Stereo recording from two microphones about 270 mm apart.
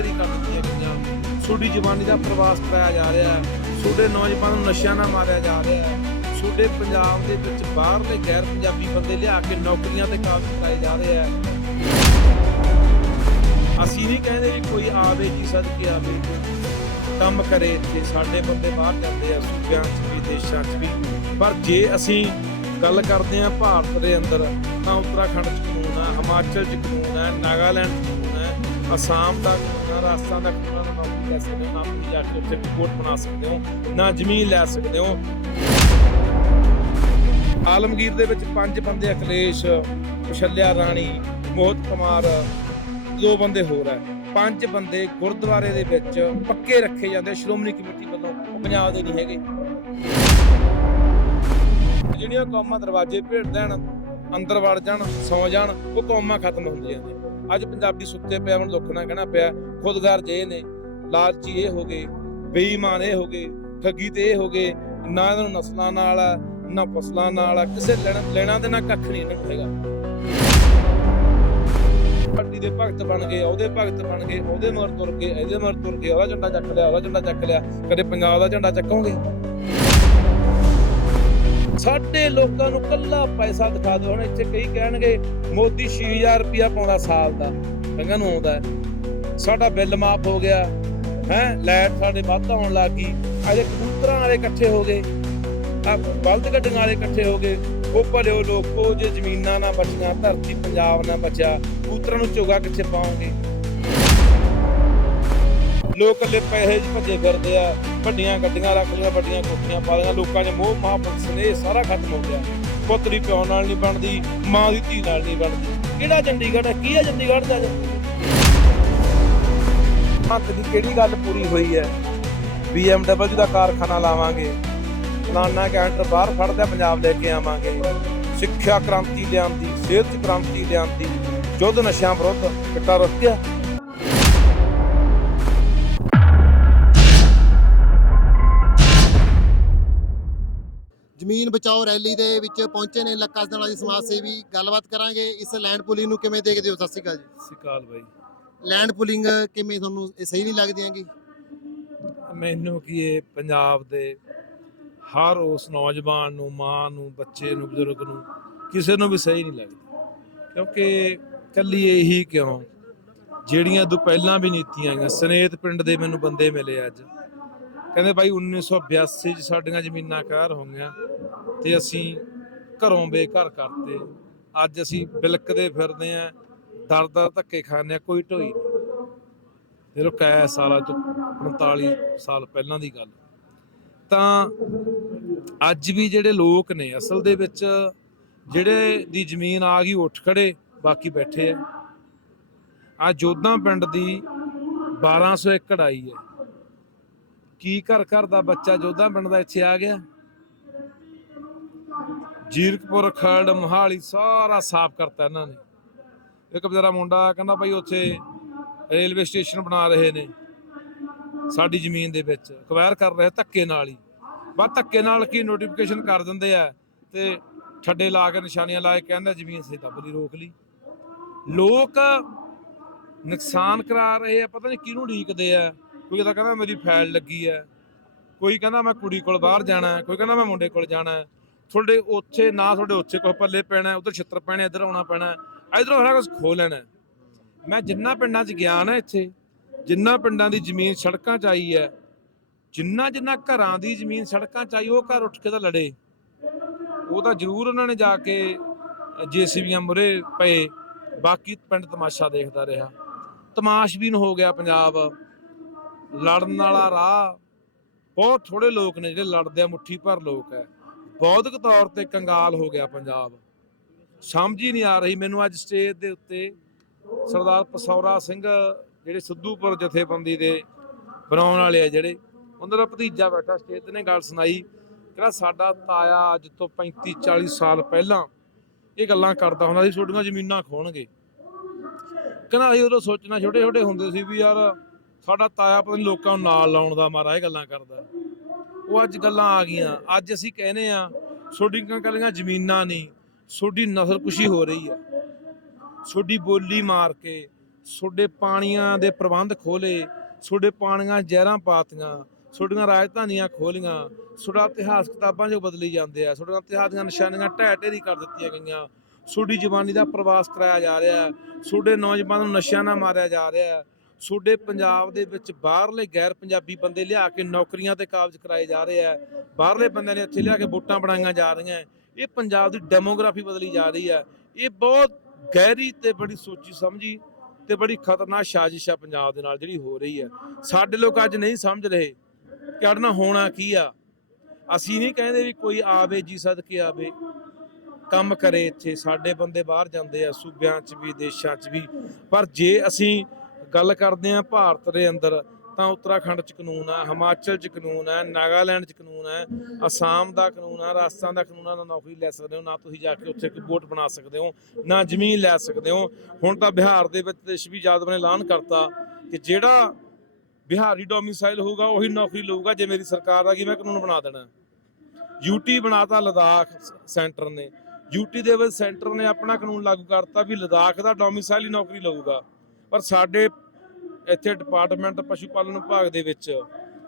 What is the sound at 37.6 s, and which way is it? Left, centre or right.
A man's voice, left.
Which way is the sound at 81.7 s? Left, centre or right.
Left.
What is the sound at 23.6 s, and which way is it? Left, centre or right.
Speech, left.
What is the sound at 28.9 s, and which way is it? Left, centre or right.
Speech, left.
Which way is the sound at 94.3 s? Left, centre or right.
Left.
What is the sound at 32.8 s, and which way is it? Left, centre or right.
Speech, left.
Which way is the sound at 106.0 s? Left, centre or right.
Left.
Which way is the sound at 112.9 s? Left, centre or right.
Left.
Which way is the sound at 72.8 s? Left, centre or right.
Left.